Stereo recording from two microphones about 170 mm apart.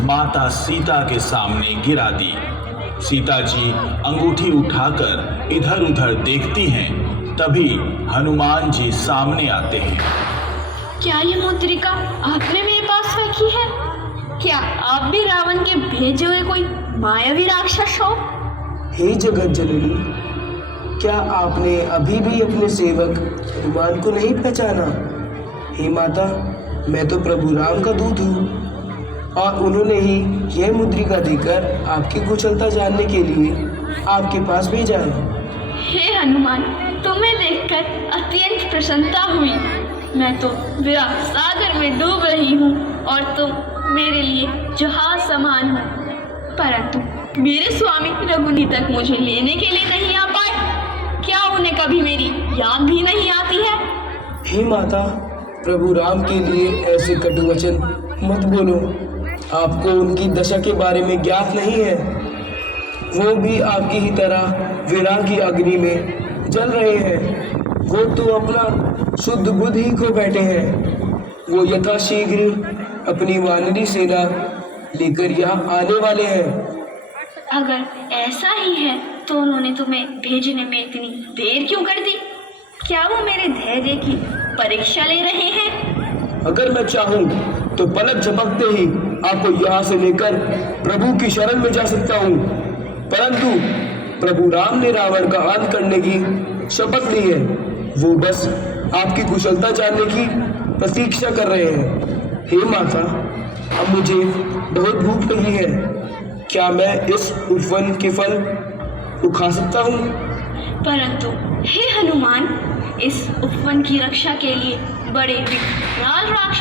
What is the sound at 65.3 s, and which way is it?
A man's voice, 30° left (ahead or behind).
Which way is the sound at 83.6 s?
70° left (ahead or behind).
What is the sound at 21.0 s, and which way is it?
A man's voice, 25° left (ahead or behind).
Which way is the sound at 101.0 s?
30° left (ahead or behind).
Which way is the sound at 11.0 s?
25° left (ahead or behind).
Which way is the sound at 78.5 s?
70° left (ahead or behind).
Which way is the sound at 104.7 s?
30° left (ahead or behind).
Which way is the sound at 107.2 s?
30° left (ahead or behind).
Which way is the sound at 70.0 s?
30° left (ahead or behind).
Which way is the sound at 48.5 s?
30° left (ahead or behind).